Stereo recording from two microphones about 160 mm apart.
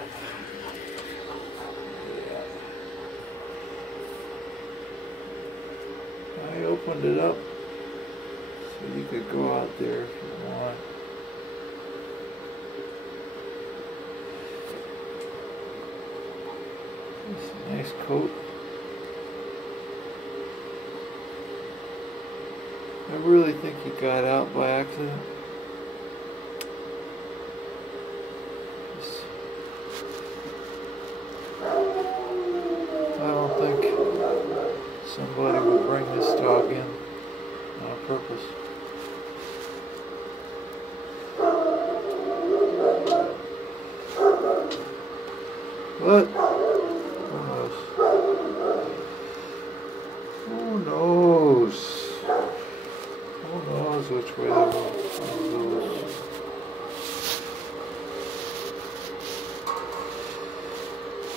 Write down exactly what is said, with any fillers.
I opened it up so you could go out there if you want. It's a nice coat. I really think he got out by accident. Just, I don't think somebody would bring this dog in on purpose. But who knows? Who knows? Who knows which way they will go?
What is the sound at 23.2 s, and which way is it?
Speech, 50° left (ahead or behind).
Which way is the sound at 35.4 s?
50° left (ahead or behind).